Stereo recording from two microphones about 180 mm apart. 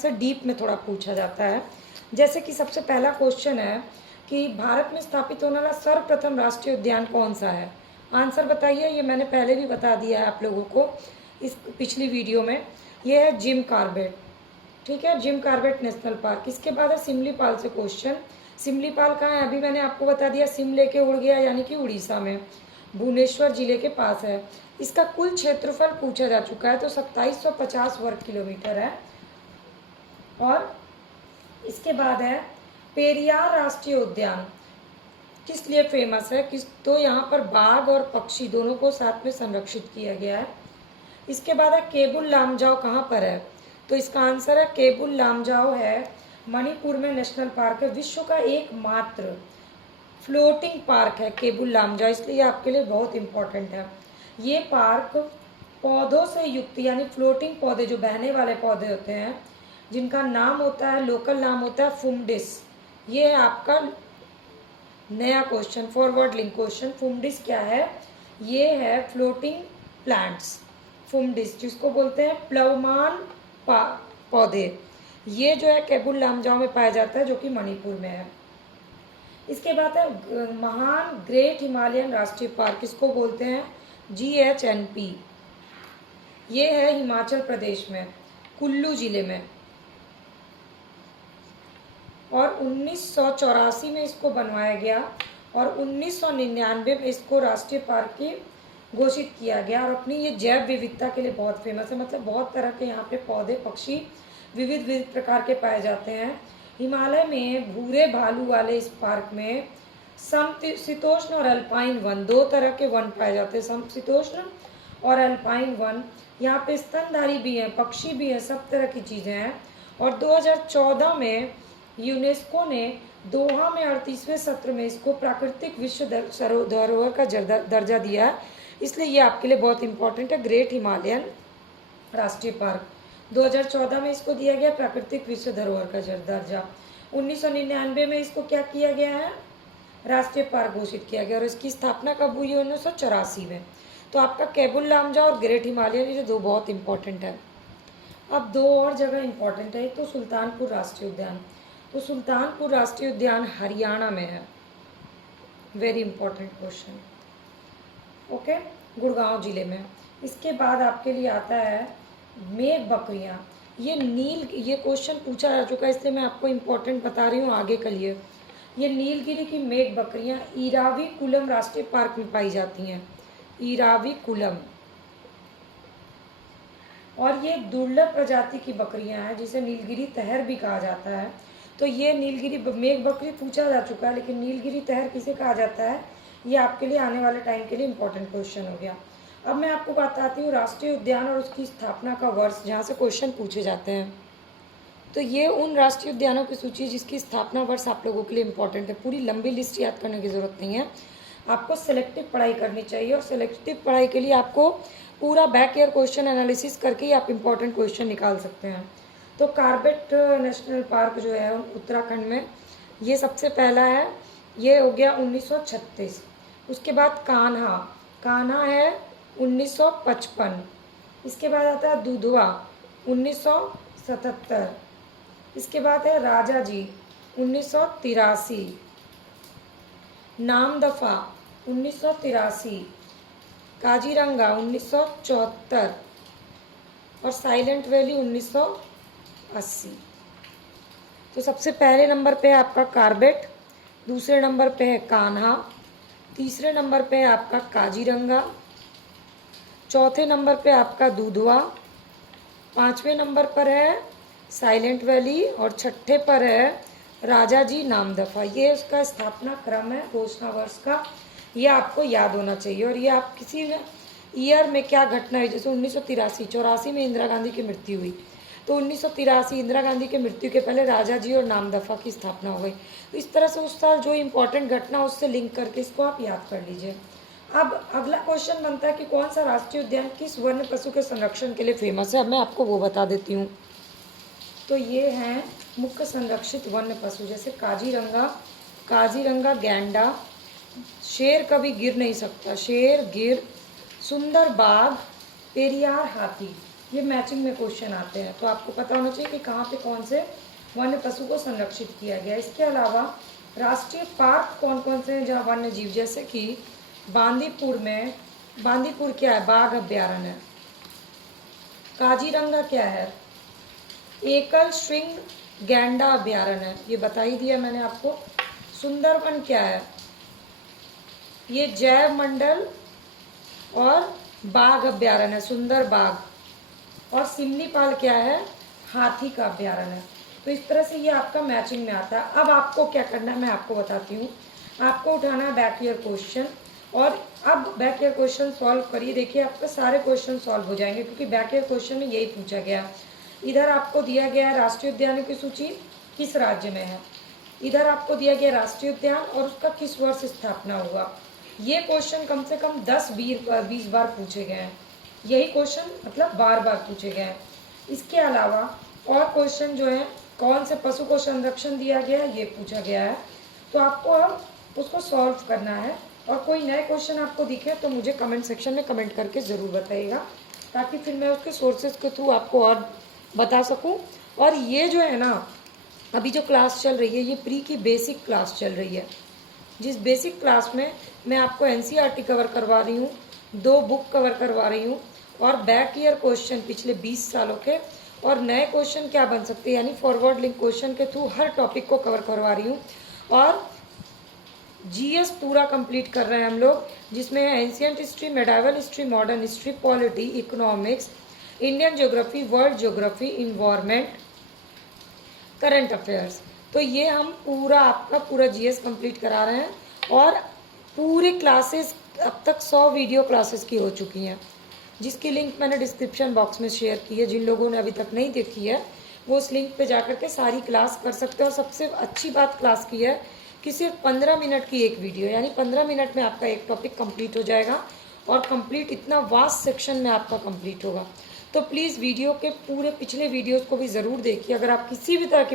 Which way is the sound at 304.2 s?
60° left (ahead or behind).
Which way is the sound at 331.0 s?
65° left (ahead or behind).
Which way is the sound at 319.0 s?
60° left (ahead or behind).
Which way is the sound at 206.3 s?
55° left (ahead or behind).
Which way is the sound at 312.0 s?
60° left (ahead or behind).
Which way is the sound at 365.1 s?
65° left (ahead or behind).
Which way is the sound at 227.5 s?
65° left (ahead or behind).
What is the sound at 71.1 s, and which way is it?
A woman's voice, 60° left (ahead or behind).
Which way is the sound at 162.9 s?
65° left (ahead or behind).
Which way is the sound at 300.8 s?
60° left (ahead or behind).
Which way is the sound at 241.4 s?
65° left (ahead or behind).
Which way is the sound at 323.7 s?
60° left (ahead or behind).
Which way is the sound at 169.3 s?
65° left (ahead or behind).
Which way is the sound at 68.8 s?
55° left (ahead or behind).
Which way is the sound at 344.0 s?
65° left (ahead or behind).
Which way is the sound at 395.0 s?
65° left (ahead or behind).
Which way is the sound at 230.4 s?
65° left (ahead or behind).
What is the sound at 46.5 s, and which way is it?
A woman's voice, 60° left (ahead or behind).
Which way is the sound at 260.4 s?
55° left (ahead or behind).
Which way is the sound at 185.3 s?
55° left (ahead or behind).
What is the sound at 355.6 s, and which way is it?
A woman's voice, 70° left (ahead or behind).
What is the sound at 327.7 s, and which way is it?
Speech, 60° left (ahead or behind).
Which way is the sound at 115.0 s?
60° left (ahead or behind).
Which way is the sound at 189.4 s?
65° left (ahead or behind).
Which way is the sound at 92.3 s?
65° left (ahead or behind).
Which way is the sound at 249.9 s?
65° left (ahead or behind).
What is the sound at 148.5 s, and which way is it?
A woman's voice, 65° left (ahead or behind).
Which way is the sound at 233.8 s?
70° left (ahead or behind).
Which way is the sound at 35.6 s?
70° left (ahead or behind).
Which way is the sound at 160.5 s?
60° left (ahead or behind).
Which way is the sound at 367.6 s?
60° left (ahead or behind).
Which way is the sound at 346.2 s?
60° left (ahead or behind).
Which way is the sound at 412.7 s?
60° left (ahead or behind).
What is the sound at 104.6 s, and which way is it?
A woman's voice, 65° left (ahead or behind).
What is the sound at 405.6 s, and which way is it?
A woman's voice, 60° left (ahead or behind).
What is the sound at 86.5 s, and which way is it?
A woman's voice, 65° left (ahead or behind).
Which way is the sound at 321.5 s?
65° left (ahead or behind).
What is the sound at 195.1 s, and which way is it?
A woman's voice, 50° left (ahead or behind).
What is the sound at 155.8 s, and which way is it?
A woman's voice, 70° left (ahead or behind).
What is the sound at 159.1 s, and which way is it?
A woman's voice, 60° left (ahead or behind).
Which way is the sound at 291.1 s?
60° left (ahead or behind).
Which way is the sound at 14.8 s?
65° left (ahead or behind).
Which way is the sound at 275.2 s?
55° left (ahead or behind).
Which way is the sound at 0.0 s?
65° left (ahead or behind).